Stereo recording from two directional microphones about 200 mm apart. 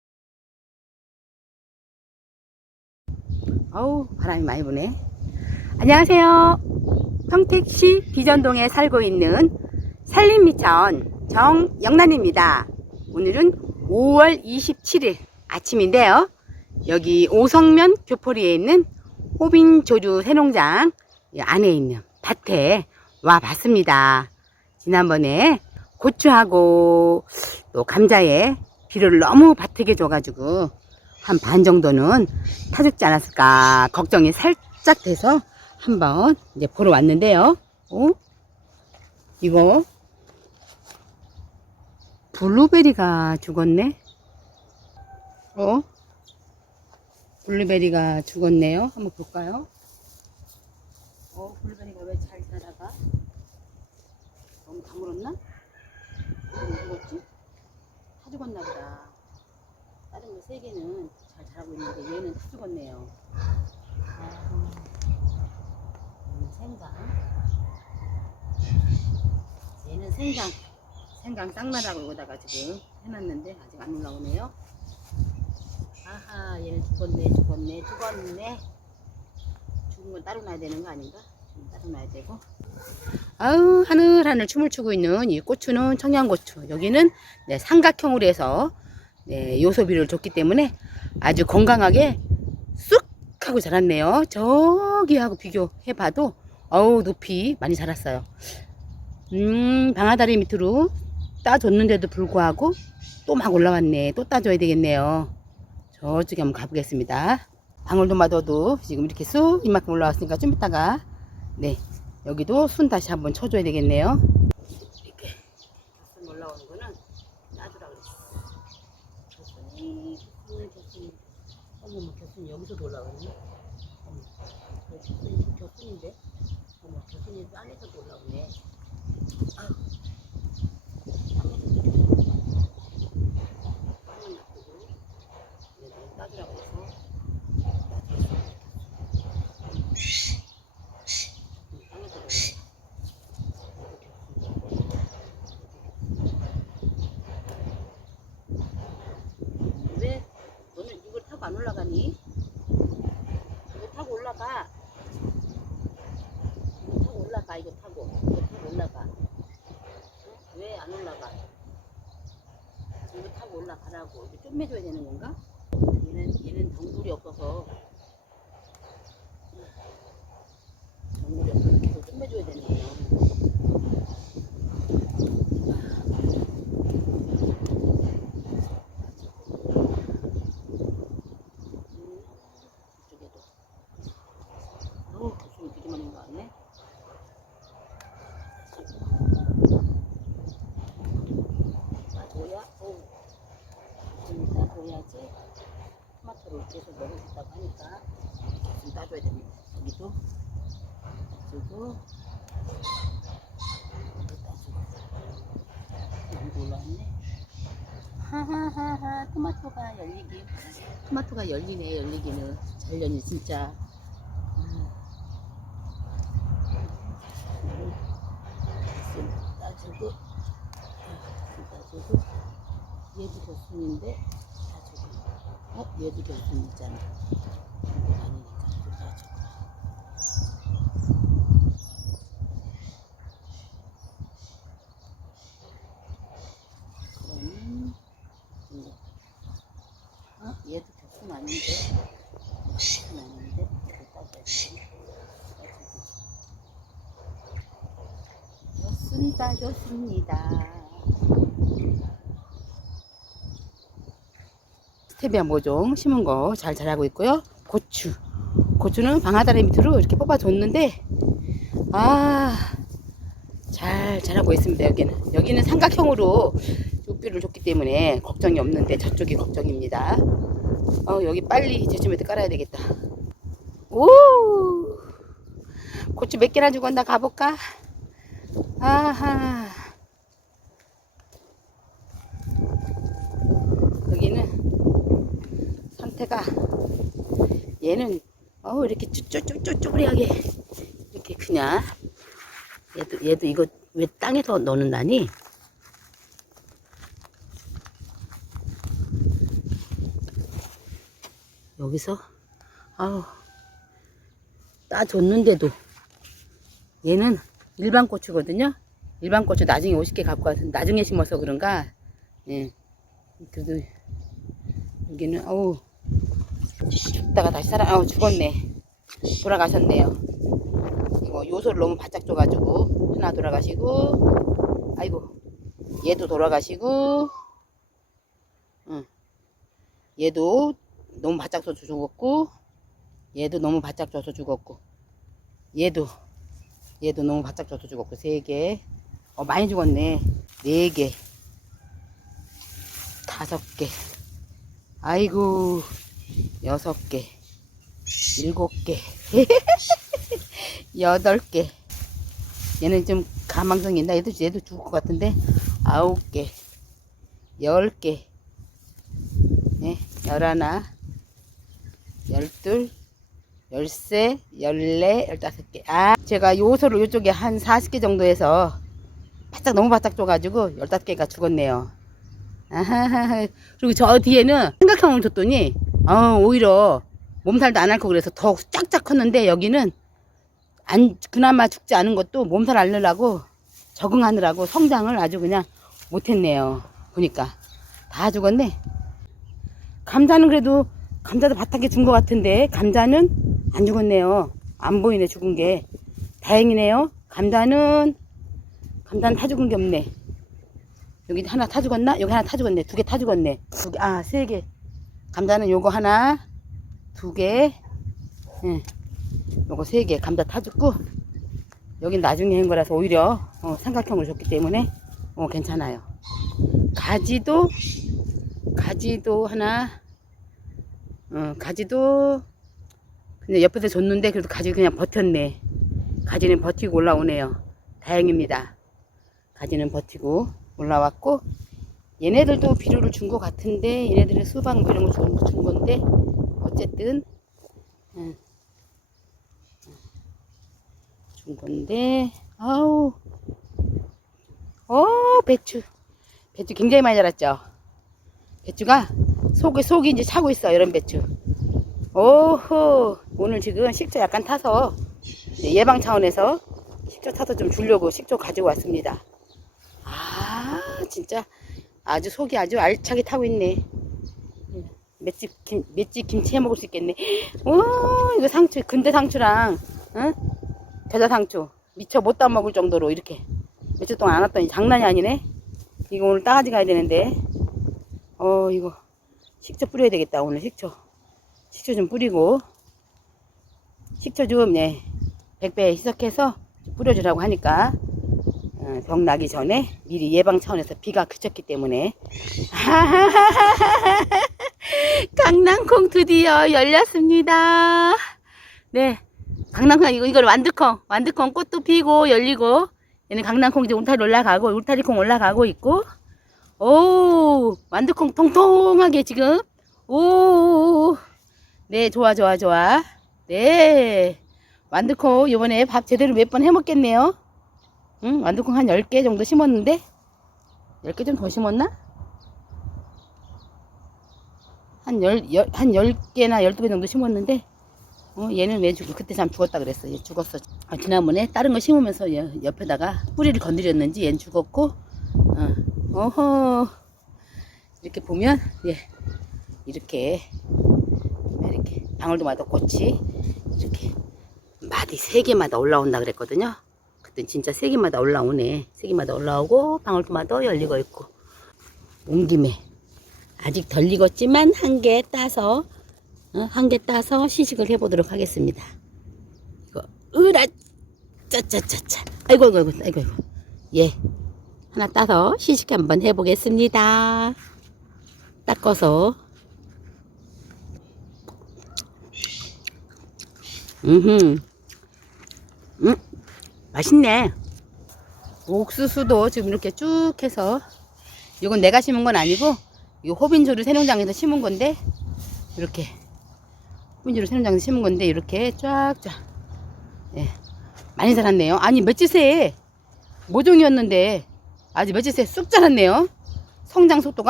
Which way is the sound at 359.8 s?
Centre (ahead or behind).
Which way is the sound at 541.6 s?
5° left (ahead or behind).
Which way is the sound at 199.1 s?
10° right (ahead or behind).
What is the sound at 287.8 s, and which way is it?
Speech, centre (ahead or behind).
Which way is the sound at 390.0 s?
10° left (ahead or behind).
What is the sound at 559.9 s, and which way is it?
Speech, 25° right (ahead or behind).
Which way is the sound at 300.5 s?
30° left (ahead or behind).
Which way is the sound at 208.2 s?
10° right (ahead or behind).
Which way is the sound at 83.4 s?
Centre (ahead or behind).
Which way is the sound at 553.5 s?
30° right (ahead or behind).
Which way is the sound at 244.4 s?
55° right (ahead or behind).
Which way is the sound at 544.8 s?
Centre (ahead or behind).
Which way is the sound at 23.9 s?
10° right (ahead or behind).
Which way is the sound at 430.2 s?
10° left (ahead or behind).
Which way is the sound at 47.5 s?
40° right (ahead or behind).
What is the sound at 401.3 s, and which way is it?
Speech, 5° left (ahead or behind).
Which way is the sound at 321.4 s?
Centre (ahead or behind).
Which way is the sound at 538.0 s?
5° right (ahead or behind).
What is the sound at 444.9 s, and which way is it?
Speech, 10° left (ahead or behind).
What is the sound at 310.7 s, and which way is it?
Speech, 10° right (ahead or behind).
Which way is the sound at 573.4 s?
20° right (ahead or behind).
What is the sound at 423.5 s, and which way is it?
Speech, centre (ahead or behind).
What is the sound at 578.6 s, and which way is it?
Speech, centre (ahead or behind).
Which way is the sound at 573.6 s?
30° right (ahead or behind).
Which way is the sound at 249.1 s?
10° right (ahead or behind).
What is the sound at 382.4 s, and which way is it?
Speech, 5° right (ahead or behind).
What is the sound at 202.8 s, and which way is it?
Speech, 20° right (ahead or behind).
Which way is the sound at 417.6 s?
10° right (ahead or behind).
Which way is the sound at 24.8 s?
5° right (ahead or behind).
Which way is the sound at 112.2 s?
5° left (ahead or behind).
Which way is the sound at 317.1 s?
5° right (ahead or behind).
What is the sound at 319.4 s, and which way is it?
Speech, 5° right (ahead or behind).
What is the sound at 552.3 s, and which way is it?
Speech, 15° right (ahead or behind).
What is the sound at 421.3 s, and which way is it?
Speech, centre (ahead or behind).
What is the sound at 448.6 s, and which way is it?
Speech, 5° left (ahead or behind).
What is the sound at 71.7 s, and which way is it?
Speech, 10° right (ahead or behind).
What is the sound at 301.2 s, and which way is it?
Power windows, 40° left (ahead or behind).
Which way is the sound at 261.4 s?
Centre (ahead or behind).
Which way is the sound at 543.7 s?
Centre (ahead or behind).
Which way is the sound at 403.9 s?
5° right (ahead or behind).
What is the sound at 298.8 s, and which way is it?
Clip-clop, 30° right (ahead or behind).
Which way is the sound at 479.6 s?
10° left (ahead or behind).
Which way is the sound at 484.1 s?
10° left (ahead or behind).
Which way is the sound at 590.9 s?
Centre (ahead or behind).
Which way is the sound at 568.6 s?
25° right (ahead or behind).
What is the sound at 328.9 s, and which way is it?
Speech, centre (ahead or behind).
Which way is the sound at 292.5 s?
5° left (ahead or behind).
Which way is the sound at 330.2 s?
Centre (ahead or behind).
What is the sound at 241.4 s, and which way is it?
Speech, 55° right (ahead or behind).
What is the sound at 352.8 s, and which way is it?
Speech, 5° right (ahead or behind).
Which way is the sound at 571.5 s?
20° right (ahead or behind).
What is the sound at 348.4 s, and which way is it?
Speech, 5° right (ahead or behind).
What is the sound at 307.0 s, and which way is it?
Speech, 10° right (ahead or behind).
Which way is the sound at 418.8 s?
5° left (ahead or behind).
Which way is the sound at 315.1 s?
5° right (ahead or behind).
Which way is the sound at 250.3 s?
10° right (ahead or behind).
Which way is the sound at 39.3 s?
40° right (ahead or behind).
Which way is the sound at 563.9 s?
25° right (ahead or behind).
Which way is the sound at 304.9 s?
15° right (ahead or behind).